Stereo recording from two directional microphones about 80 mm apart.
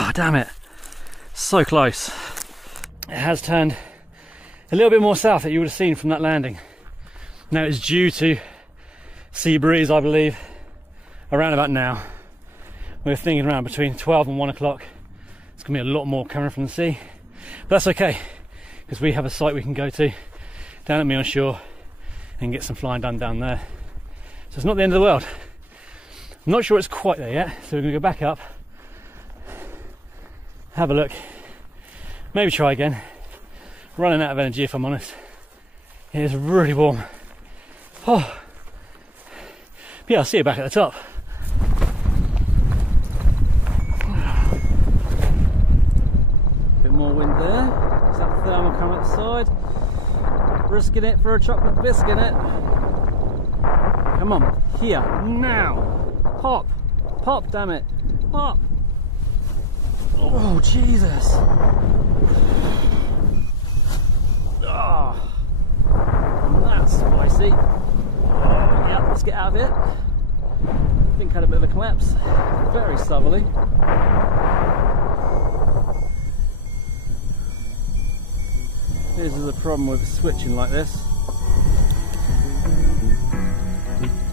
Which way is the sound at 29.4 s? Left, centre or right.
Right.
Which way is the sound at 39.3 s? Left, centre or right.
Centre.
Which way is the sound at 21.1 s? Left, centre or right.
Centre.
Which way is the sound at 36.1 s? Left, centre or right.
Centre.